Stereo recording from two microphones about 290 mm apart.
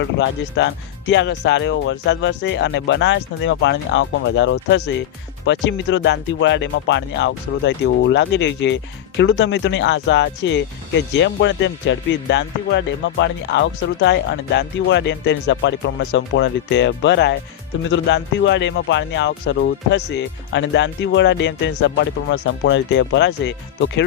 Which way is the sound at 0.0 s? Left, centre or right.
Left.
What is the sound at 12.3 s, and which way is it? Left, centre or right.
Speech, left.